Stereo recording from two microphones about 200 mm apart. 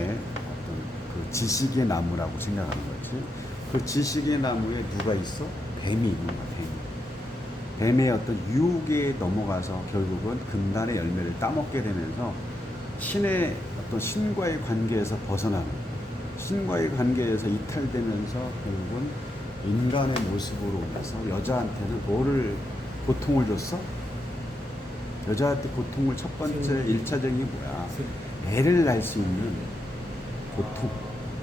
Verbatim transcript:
어떤 그 지식의 나무라고 생각하는 거지. 그 지식의 나무에 누가 있어? 뱀이 있는 거야, 뱀이. 뱀의 어떤 유혹에 넘어가서 결국은 금단의 열매를 따먹게 되면서 신의 어떤 신과의 관계에서 벗어나는, 신과의 관계에서 이탈되면서 결국은 인간의 모습으로 오면서 여자한테는 뭐를 고통을 줬어? 여자한테 고통을 첫 번째 일 차적인 게 뭐야? 애를 낳을 수 있는 고통.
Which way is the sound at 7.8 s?
15° left (ahead or behind).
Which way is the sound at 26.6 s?
10° left (ahead or behind).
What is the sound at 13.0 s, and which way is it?
Speech, 10° left (ahead or behind).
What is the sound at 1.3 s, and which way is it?
Speech, 15° left (ahead or behind).